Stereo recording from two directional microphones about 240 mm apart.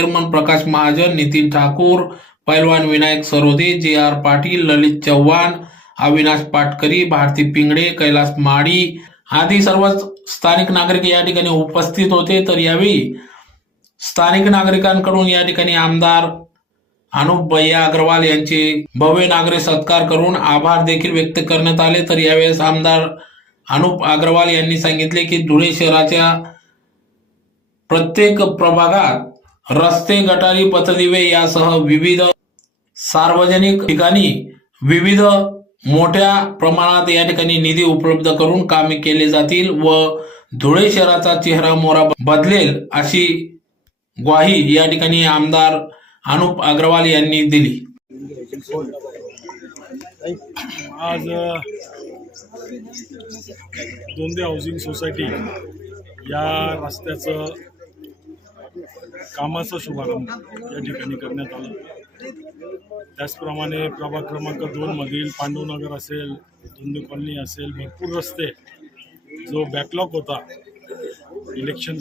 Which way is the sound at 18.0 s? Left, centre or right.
Centre.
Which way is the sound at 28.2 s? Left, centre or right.
Centre.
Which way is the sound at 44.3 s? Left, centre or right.
Centre.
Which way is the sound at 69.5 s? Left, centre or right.
Centre.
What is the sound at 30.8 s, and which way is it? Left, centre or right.
A man's voice, centre.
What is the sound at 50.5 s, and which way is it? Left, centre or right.
Speech, centre.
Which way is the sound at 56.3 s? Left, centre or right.
Centre.